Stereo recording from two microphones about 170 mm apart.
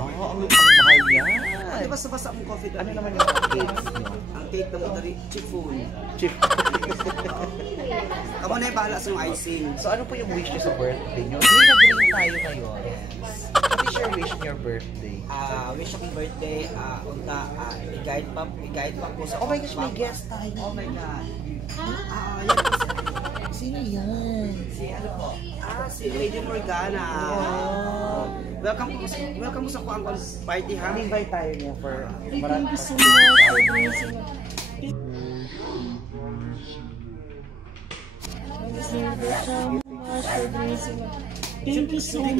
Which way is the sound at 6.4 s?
Centre (ahead or behind).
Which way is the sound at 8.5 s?
20° right (ahead or behind).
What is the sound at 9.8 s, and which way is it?
Speech, 10° left (ahead or behind).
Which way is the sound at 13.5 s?
Centre (ahead or behind).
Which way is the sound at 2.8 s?
Centre (ahead or behind).